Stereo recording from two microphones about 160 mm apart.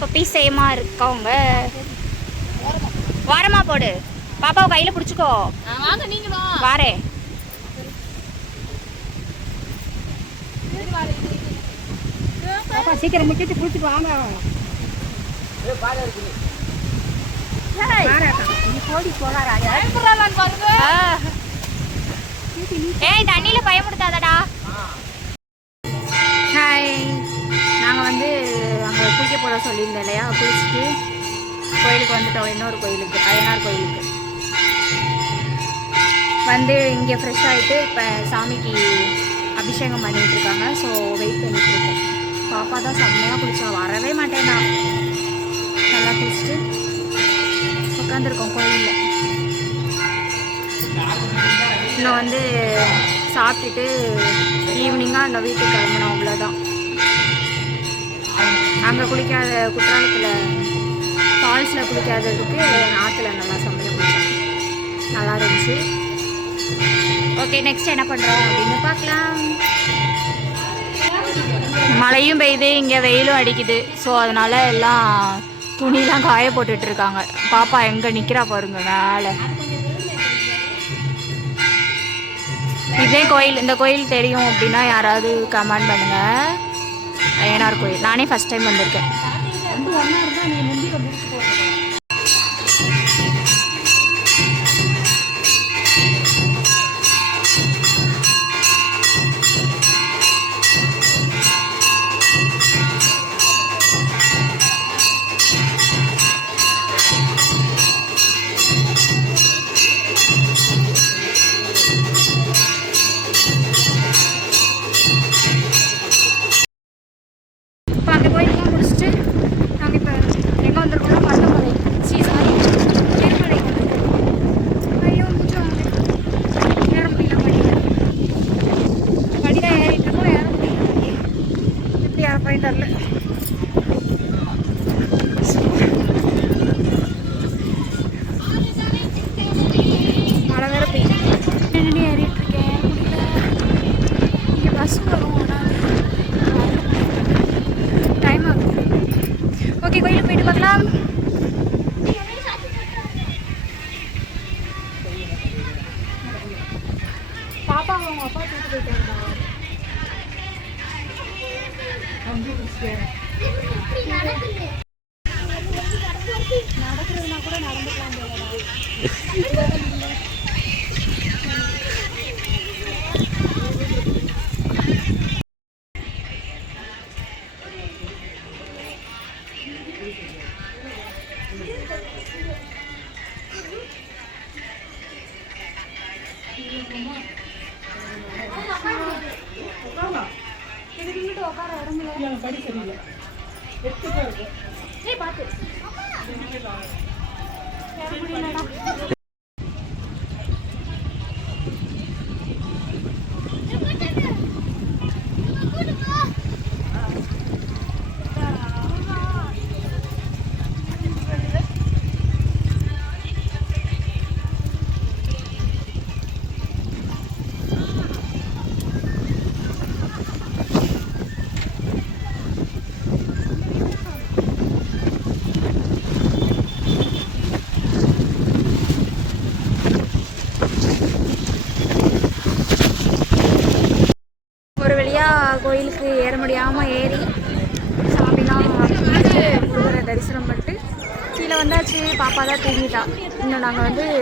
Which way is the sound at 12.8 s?
55° right (ahead or behind).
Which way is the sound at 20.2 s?
40° left (ahead or behind).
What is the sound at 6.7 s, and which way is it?
Speech, 10° left (ahead or behind).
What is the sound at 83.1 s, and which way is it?
Speech, centre (ahead or behind).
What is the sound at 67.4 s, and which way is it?
Speech, 5° left (ahead or behind).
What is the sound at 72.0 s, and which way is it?
Speech, 5° left (ahead or behind).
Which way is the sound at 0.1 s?
15° left (ahead or behind).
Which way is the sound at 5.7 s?
30° left (ahead or behind).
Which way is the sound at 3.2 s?
10° left (ahead or behind).